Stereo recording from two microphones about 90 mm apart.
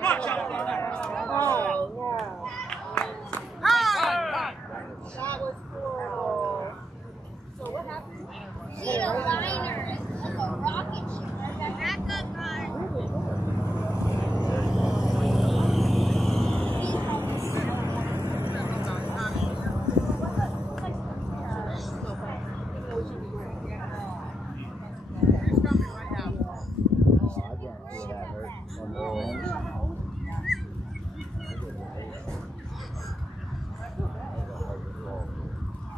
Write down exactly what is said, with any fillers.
Oh, no. Oh! That was horrible. So what happened? She hit a liner, like a rocket ship. Back up, guys.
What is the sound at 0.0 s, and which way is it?
Chatter, 10° left (ahead or behind).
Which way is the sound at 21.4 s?
Centre (ahead or behind).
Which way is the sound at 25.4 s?
Centre (ahead or behind).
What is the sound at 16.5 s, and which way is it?
Vehicle, 15° left (ahead or behind).